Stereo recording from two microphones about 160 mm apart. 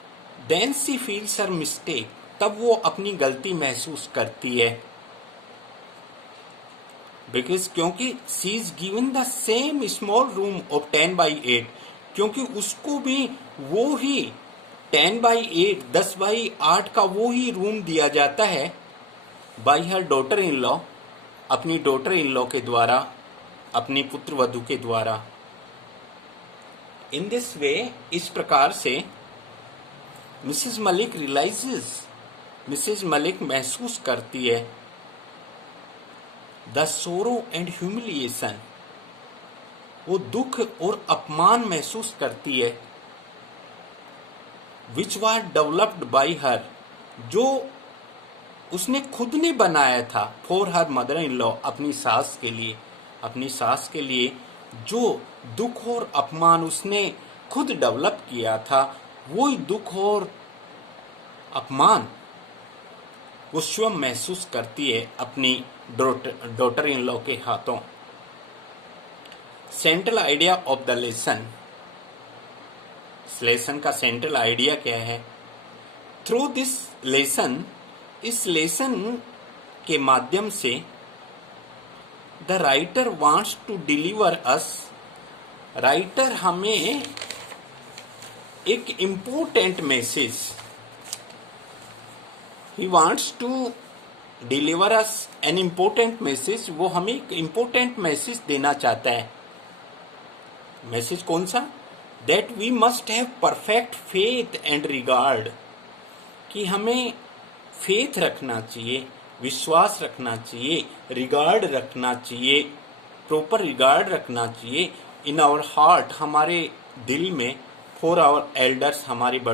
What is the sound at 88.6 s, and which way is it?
Speech, 35° right (ahead or behind).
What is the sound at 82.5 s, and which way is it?
Speech, 35° right (ahead or behind).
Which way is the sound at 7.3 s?
40° right (ahead or behind).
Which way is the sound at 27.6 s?
50° right (ahead or behind).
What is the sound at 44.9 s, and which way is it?
Speech, 40° right (ahead or behind).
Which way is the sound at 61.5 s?
40° right (ahead or behind).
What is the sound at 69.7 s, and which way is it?
Speech, 40° right (ahead or behind).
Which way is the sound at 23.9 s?
40° right (ahead or behind).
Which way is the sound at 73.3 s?
35° right (ahead or behind).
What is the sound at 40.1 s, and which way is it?
Speech, 35° right (ahead or behind).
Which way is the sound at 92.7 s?
30° right (ahead or behind).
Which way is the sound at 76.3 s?
40° right (ahead or behind).